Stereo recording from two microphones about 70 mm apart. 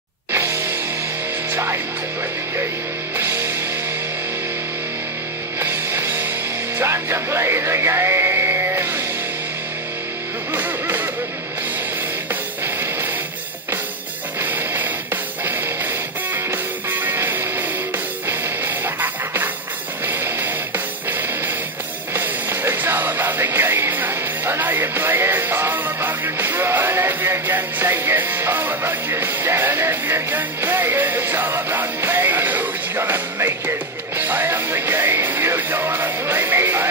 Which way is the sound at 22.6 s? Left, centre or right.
Right.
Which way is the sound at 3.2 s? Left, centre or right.
Right.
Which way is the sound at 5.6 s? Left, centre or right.
Right.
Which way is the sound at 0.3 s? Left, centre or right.
Right.